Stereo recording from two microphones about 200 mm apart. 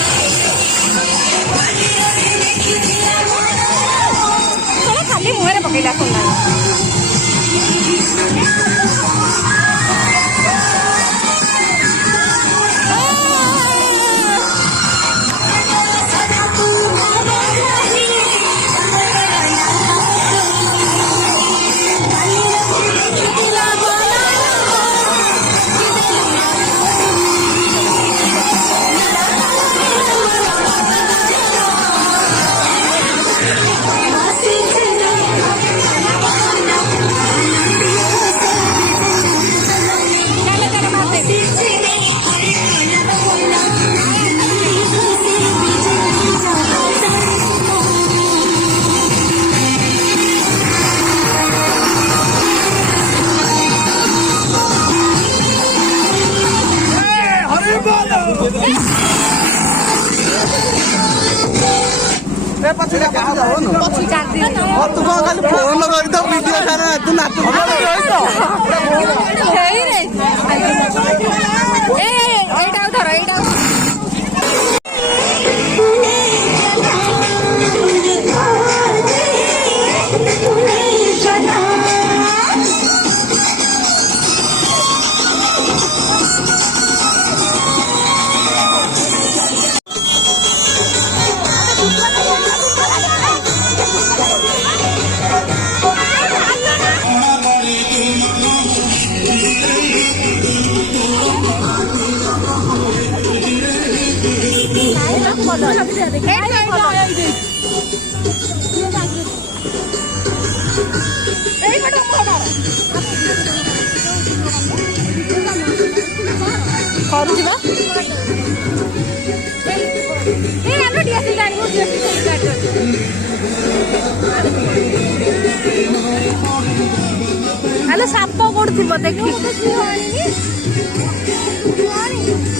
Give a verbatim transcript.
ଖାଲି ମୁହଁରେ ପକେଇଲା ସୁନା तू खाली फोन रखी तो वीडियो खाना तू नाच हेलो साप कौन थी देखी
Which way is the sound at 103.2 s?
35° right (ahead or behind).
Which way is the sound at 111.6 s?
45° right (ahead or behind).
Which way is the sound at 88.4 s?
10° right (ahead or behind).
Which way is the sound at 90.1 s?
15° right (ahead or behind).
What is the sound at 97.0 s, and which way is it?
Music, 40° right (ahead or behind).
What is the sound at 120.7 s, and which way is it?
Music, 5° right (ahead or behind).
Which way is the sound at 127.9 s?
15° right (ahead or behind).